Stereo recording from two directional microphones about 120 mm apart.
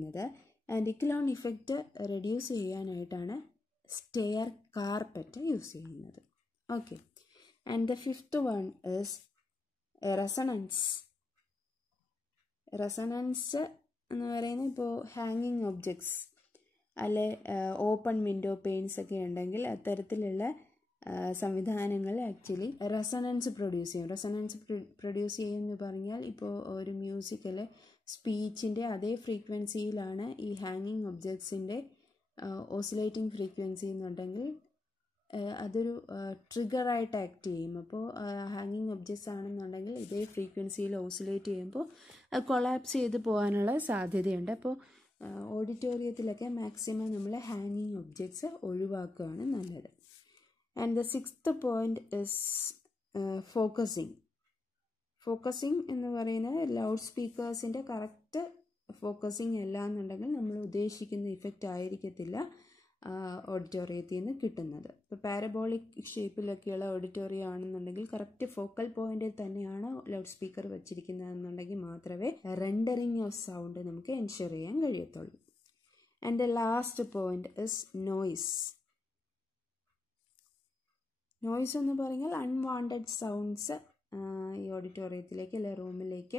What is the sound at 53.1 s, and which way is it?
Speech, 35° left (ahead or behind).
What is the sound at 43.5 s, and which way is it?
A woman's voice, 15° right (ahead or behind).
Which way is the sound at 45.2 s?
15° left (ahead or behind).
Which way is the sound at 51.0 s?
15° left (ahead or behind).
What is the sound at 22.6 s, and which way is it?
Speech, 30° left (ahead or behind).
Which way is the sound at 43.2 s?
5° right (ahead or behind).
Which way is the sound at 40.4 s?
15° left (ahead or behind).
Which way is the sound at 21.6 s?
20° left (ahead or behind).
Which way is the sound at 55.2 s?
35° left (ahead or behind).